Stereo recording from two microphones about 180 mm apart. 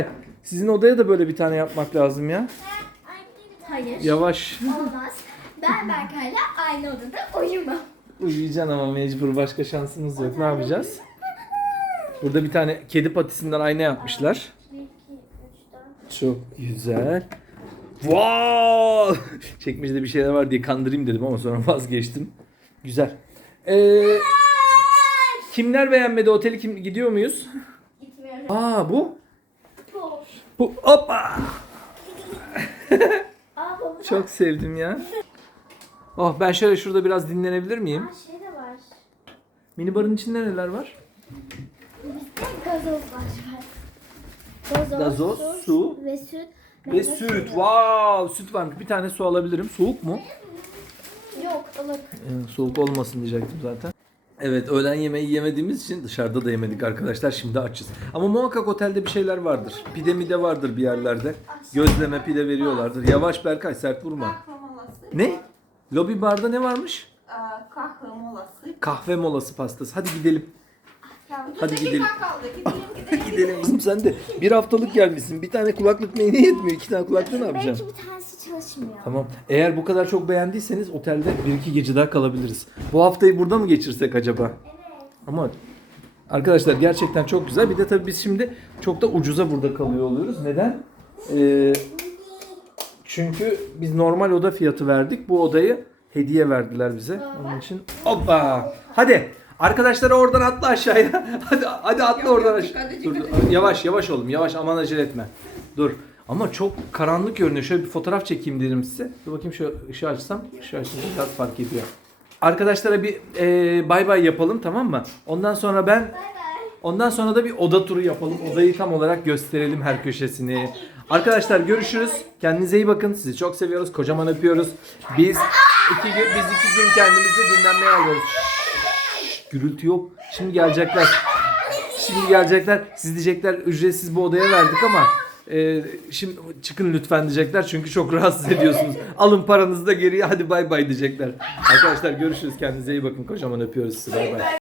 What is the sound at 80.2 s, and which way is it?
Speech, 20° right (ahead or behind).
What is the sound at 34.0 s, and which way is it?
Speech, 10° right (ahead or behind).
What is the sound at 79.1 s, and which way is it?
Speech, 5° right (ahead or behind).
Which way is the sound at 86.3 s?
30° right (ahead or behind).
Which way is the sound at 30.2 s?
30° right (ahead or behind).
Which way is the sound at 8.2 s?
20° right (ahead or behind).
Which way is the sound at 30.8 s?
20° right (ahead or behind).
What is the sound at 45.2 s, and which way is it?
Speech, 15° left (ahead or behind).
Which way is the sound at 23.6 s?
20° right (ahead or behind).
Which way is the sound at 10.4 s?
10° right (ahead or behind).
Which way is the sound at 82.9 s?
20° right (ahead or behind).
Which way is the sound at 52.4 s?
10° right (ahead or behind).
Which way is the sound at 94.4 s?
20° right (ahead or behind).